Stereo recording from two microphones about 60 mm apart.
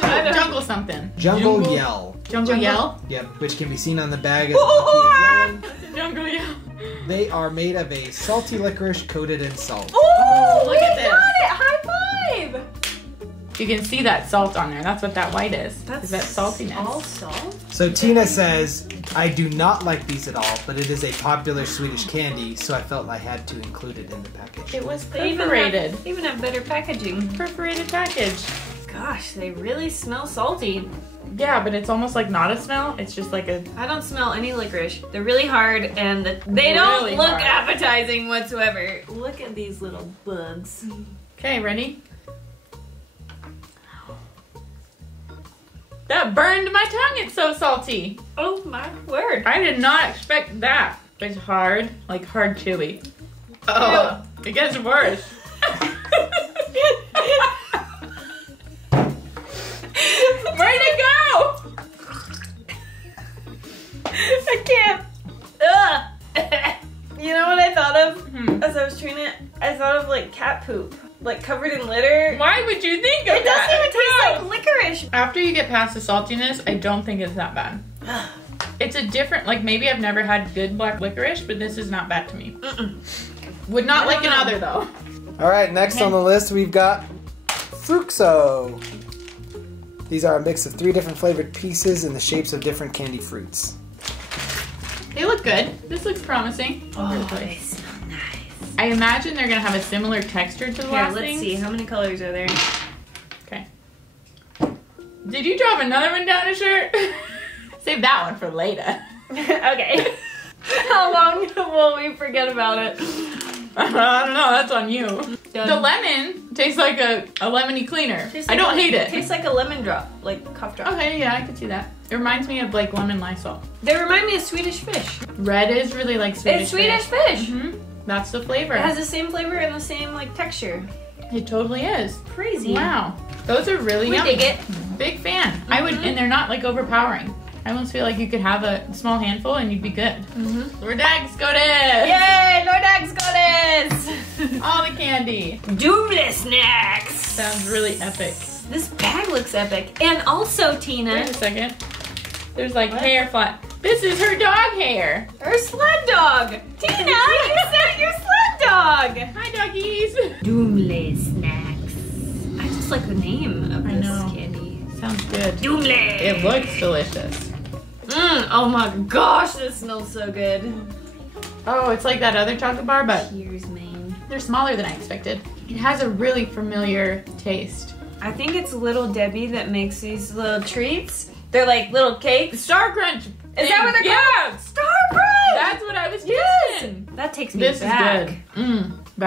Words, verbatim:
Jungle something. Jungle, jungle Yell. Jungle, jungle Yell? Yep, which can be seen on the bag as the Jungle Yell. They are made of a salty licorice coated in salt. Oh, look at this. Got it! High five! You can see that salt on there. That's what that white is. That's is that saltiness. All salt? So Tina says, I do not like these at all, but it is a popular Swedish candy, so I felt I had to include it in the package. It was perforated. They even have, even have better packaging. Perforated package. Gosh, they really smell salty. Yeah, but it's almost like not a smell. It's just like a... I don't smell any licorice. They're really hard and the, they don't really look hard. appetizing whatsoever. Look at these little bugs. Okay, ready? That burned my tongue. It's so salty. Oh my word. I did not expect that. It's hard, like hard chewy. Oh, yeah. It gets worse. Where'd it go? I can't. Ugh. You know what I thought of hmm. as I was chewing it? I thought of like cat poop. Like covered in litter. Why would you think of it that? It doesn't even taste like licorice. After you get past the saltiness, I don't think it's that bad. It's a different, like maybe I've never had good black licorice, but this is not bad to me. Mm-mm. Would not like know. another though. All right, next okay. on the list we've got Fruxo. These are a mix of three different flavored pieces in the shapes of different candy fruits. They look good. This looks promising. Oh, they smell nice. I imagine they're gonna have a similar texture to the Here, last let's things. see. How many colors are there? Okay. Did you drop another one down a shirt? Save that one for later. Okay. How long will we forget about it? I don't know. That's on you. Done. The lemon tastes like a, a lemony cleaner. Like I don't a, hate it. It tastes like a lemon drop, like cough drop. Okay, yeah, I could see that. It reminds me of like lemon Lysol. They remind me of Swedish fish. Red is really like Swedish fish. It's Swedish fish. fish. Mm-hmm. That's the flavor. It has the same flavor and the same like texture. It totally is. Crazy. Wow. Those are really we yummy. We dig it. Big fan. Mm-hmm. I would, and they're not like overpowering. I almost feel like you could have a small handful and you'd be good. Mm-hmm. Nordagsgodis! Yay! Nordagsgodis! All the candy. Doomless snacks! Sounds really epic. This bag looks epic. And also, Tina. Wait a second. There's like what? hair flat. This is her dog hair. Her sled dog. Tina, you said your sled dog. Hi, doggies. Doomless snacks. I just like the name of this candy. Sounds good. Doomless. It looks delicious. Mm, oh my gosh, this smells so good. Oh, it's like that other chocolate bar, but Cheers, man. They're smaller than I expected. It has a really familiar taste. I think it's Little Debbie that makes these little treats. They're like little cakes. Star Crunch. Is thing. that what they're yeah. called? Star Crunch. That's what I was guessing. Yes. That takes me this back. This is good. Mm.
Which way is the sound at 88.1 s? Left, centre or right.
Left.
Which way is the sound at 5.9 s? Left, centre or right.
Centre.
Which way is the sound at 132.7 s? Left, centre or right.
Centre.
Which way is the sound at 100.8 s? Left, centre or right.
Centre.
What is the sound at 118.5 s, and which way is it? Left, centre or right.
Speech, centre.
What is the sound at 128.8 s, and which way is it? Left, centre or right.
A woman's voice, centre.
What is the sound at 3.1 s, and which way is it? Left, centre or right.
Speech, left.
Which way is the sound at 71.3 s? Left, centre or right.
Centre.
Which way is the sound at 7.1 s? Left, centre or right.
Left.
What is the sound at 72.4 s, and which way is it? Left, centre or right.
Speech, centre.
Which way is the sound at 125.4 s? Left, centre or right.
Centre.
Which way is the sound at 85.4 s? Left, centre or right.
Left.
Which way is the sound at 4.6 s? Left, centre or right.
Centre.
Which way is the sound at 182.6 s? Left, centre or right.
Centre.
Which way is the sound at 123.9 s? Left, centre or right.
Centre.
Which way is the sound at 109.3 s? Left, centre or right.
Centre.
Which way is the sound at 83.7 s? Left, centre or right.
Centre.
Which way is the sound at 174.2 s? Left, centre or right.
Centre.